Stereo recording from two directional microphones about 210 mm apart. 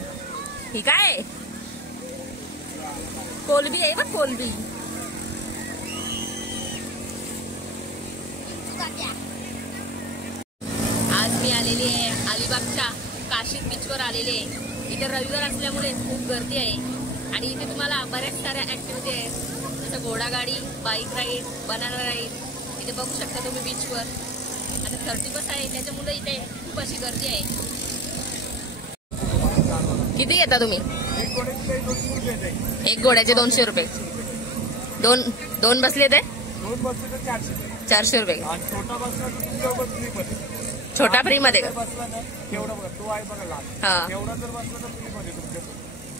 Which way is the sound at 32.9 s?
15° left (ahead or behind).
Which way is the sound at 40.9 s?
10° left (ahead or behind).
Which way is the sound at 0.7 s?
10° left (ahead or behind).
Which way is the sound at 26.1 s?
Centre (ahead or behind).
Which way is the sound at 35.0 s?
15° left (ahead or behind).